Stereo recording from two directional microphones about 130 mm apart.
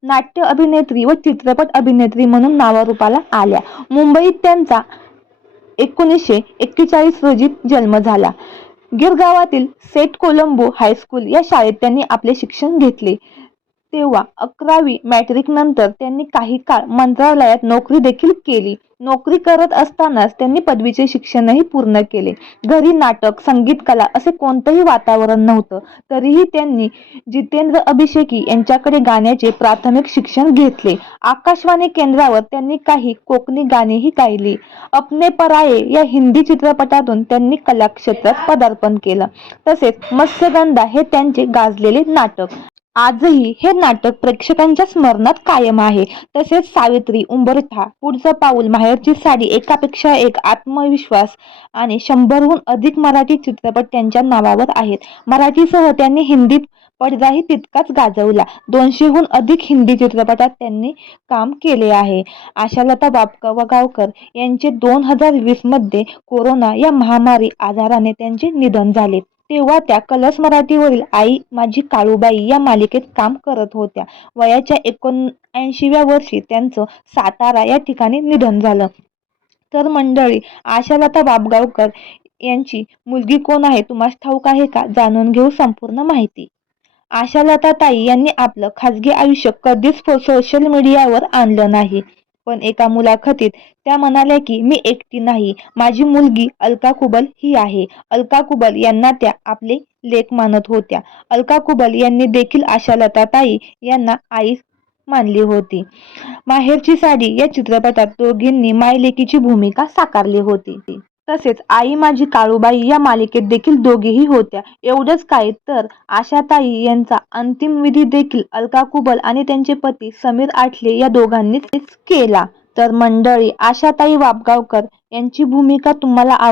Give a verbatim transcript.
नाट्य अभिनेत्री व चित्रपट अभिनेत्री म्हणून नावारूपाला आल्या. मुंबईत त्यांचा एकोणीसशे एक्केचाळीस रोजी जन्म झाला. गिरगावातील सेंट कोलंबो हायस्कूल या शाळेत त्यांनी आपले शिक्षण घेतले. तेव्हा अकरावी मॅट्रिक नंतर त्यांनी काही काळ मंत्रालयात नोकरी देखील केली. नोकरी करत असतानाच त्यांनी पदवीचे शिक्षणही पूर्ण केले. घरी नाटक, संगीत, कला असे कोणतंही वातावरण नव्हतं, तरीही त्यांनी जितेंद्र अभिषेकी यांच्याकडे गाण्याचे प्राथमिक शिक्षण घेतले. आकाशवाणी केंद्रावर त्यांनी काही कोकणी गाणेही गायली. अपने पराये या हिंदी चित्रपटातून त्यांनी कलाक्षेत्रात पदार्पण केलं. तसेच मत्स्यगंधा हे त्यांचे गाजलेले नाटक. आजही हे नाटक प्रेक्षकांच्या स्मरणात कायम आहे. तसेच सावित्री, उंबरठा, पुढचं पाऊल, माहेरची साडी, एकापेक्षा एक, आत्मविश्वास आणि शंभरहून अधिक मराठी चित्रपट त्यांच्या नावावर आहेत. मराठीसह त्यांनी हिंदीत पडदाही तितकाच गाजवला. दोनशेहून अधिक हिंदी चित्रपटात त्यांनी काम केले आहे. आशालता वाबगावकर यांचे दोन हजार वीस मध्ये कोरोना या महामारी आजाराने त्यांचे निधन झाले. तेव्हा त्या कलर्स मराठीवरील आई माझी काळूबाई या मालिकेत काम करत होत्या. वयाच्या एकोणऐंशीव्या वर्षी त्यांचं सातारा या ठिकाणी निधन झालं. तर मंडळी, आशालता वाबगावकर यांची मुलगी कोण आहे तुम्हाला ठाऊक आहे का? जाणून घेऊ संपूर्ण माहिती. आशालता ताई यांनी आपलं खाजगी आयुष्य कधीच सोशल मीडियावर आणलं नाही. पण एका मुलाखतीत त्या म्हणाल्या की मी एकटी नाही, माझी मुलगी अलका कुबल ही आहे. अलका कुबल यांना त्या आपले लेक मानत होत्या. अलका कुबल यांनी देखील आशालता ताई यांना आई मानली होती. माहेरची साडी या चित्रपटात दोघींनी मायलेकीची भूमिका साकारली होती. तसेच आई माझी काळूबाई या मालिकेत देखील दोघेही होत्या. एवढंच काय तर आशाताई यांचा अंतिम विधी देखील अलका कुबल आणि त्यांचे पती समीर आठले या दोघांनीच केला. तर मंडळी, आशाताई वाबगावकर यांची भूमिका तुम्हाला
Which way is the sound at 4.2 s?
20° left (ahead or behind).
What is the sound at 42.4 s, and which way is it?
A woman's voice, 20° left (ahead or behind).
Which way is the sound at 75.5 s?
50° left (ahead or behind).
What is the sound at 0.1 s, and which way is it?
A woman's voice, 20° left (ahead or behind).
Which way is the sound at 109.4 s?
25° left (ahead or behind).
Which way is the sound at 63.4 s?
45° left (ahead or behind).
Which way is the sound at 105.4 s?
70° left (ahead or behind).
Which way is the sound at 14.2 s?
25° left (ahead or behind).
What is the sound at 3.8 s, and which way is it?
Speech, 5° left (ahead or behind).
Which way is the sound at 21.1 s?
25° left (ahead or behind).